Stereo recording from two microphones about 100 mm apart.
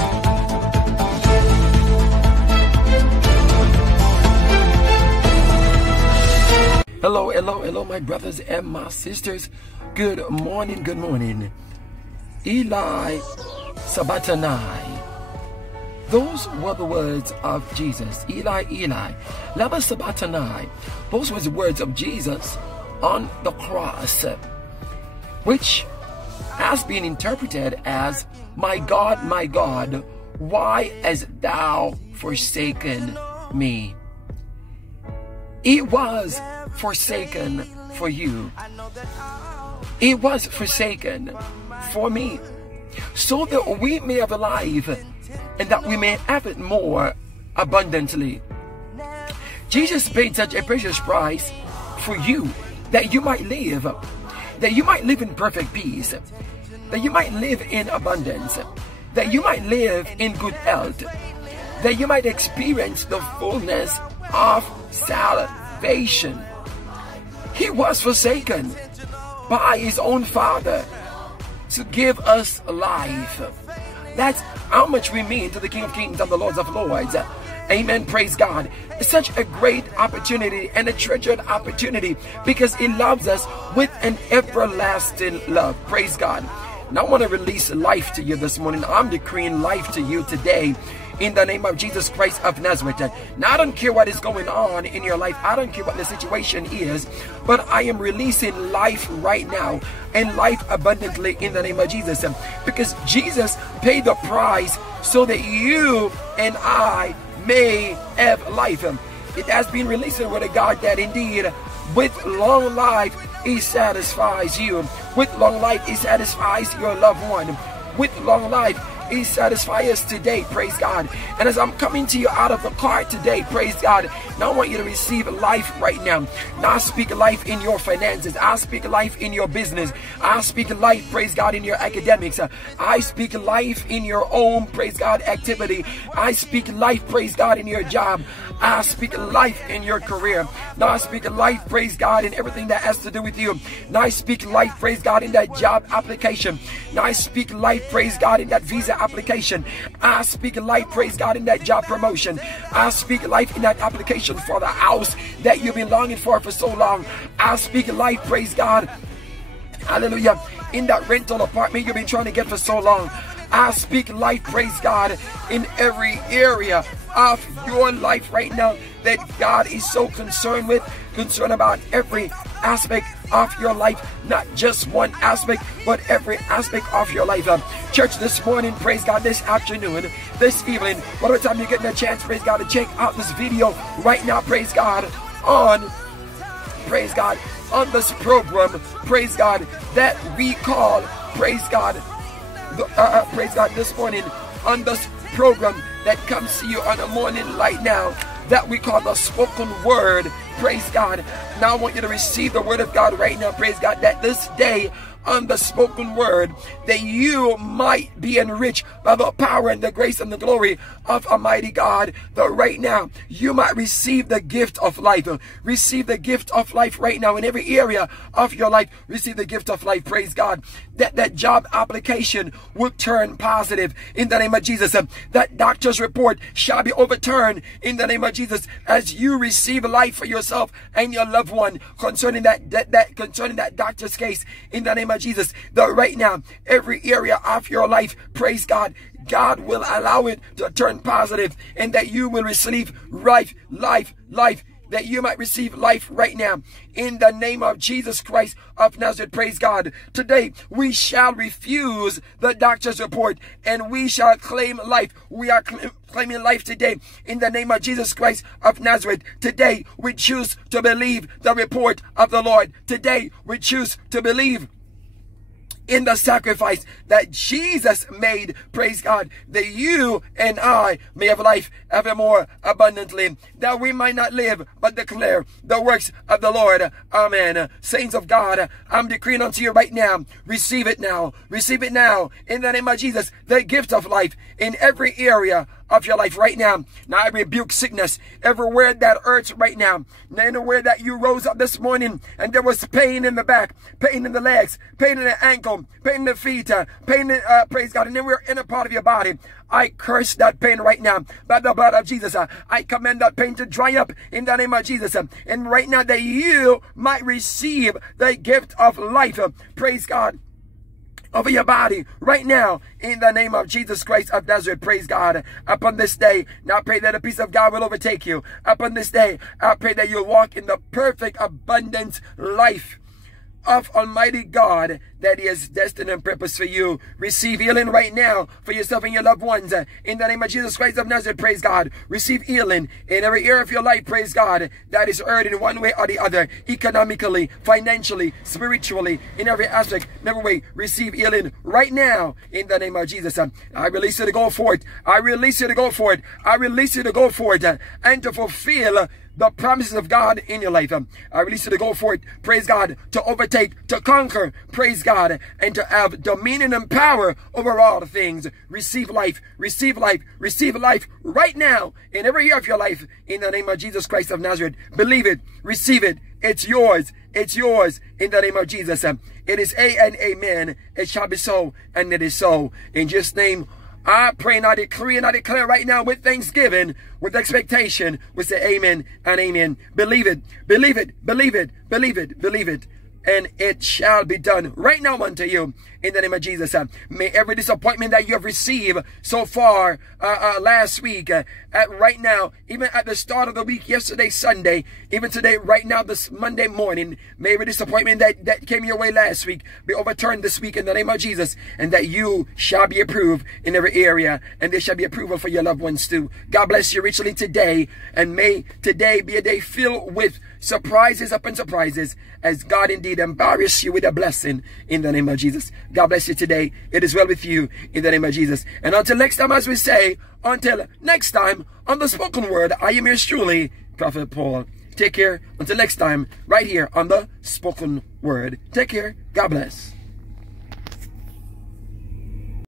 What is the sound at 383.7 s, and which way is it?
A man's voice, 35° left (ahead or behind).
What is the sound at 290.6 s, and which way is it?
Speech, 20° left (ahead or behind).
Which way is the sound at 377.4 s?
40° left (ahead or behind).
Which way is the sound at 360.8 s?
40° left (ahead or behind).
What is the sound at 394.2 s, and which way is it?
Speech, 40° left (ahead or behind).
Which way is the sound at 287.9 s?
Centre (ahead or behind).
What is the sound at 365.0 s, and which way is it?
A man's voice, 30° left (ahead or behind).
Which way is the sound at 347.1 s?
35° left (ahead or behind).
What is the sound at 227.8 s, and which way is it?
Speech, 5° left (ahead or behind).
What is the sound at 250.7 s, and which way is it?
Speech, 5° left (ahead or behind).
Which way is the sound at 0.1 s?
Centre (ahead or behind).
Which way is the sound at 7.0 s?
15° left (ahead or behind).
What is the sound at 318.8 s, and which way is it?
Speech, 25° left (ahead or behind).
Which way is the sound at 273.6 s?
5° left (ahead or behind).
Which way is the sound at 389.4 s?
40° left (ahead or behind).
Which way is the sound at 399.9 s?
45° left (ahead or behind).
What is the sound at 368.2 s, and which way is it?
A man's voice, 35° left (ahead or behind).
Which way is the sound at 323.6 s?
35° left (ahead or behind).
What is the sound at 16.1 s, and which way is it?
Speech, centre (ahead or behind).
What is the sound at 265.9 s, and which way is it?
Speech, 5° left (ahead or behind).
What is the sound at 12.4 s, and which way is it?
Speech, 10° left (ahead or behind).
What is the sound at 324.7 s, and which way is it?
Speech, 20° left (ahead or behind).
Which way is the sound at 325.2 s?
40° left (ahead or behind).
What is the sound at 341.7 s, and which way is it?
Speech, 40° left (ahead or behind).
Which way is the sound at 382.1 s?
20° left (ahead or behind).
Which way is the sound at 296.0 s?
30° left (ahead or behind).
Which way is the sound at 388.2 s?
25° left (ahead or behind).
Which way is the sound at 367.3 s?
20° left (ahead or behind).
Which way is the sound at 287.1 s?
15° left (ahead or behind).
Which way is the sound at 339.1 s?
40° left (ahead or behind).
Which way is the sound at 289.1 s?
20° left (ahead or behind).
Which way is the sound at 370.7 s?
40° left (ahead or behind).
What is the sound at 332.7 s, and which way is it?
Speech, 25° left (ahead or behind).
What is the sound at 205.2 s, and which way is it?
Speech, 5° left (ahead or behind).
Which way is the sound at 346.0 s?
25° left (ahead or behind).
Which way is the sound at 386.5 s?
20° left (ahead or behind).